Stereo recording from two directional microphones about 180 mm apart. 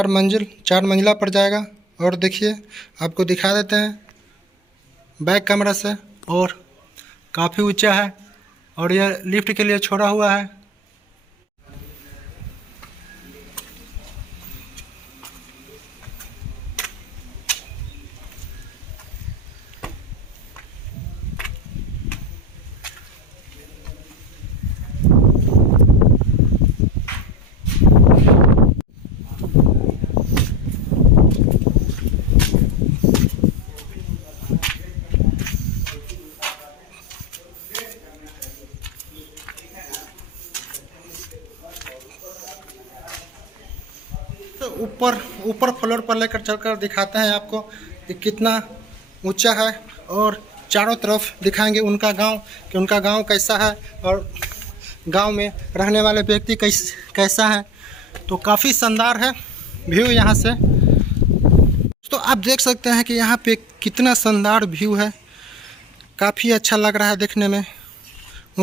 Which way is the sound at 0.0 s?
Centre (ahead or behind).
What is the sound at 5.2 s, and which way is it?
A man's voice, centre (ahead or behind).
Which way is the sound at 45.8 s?
Centre (ahead or behind).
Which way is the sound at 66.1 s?
Centre (ahead or behind).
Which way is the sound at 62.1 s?
Centre (ahead or behind).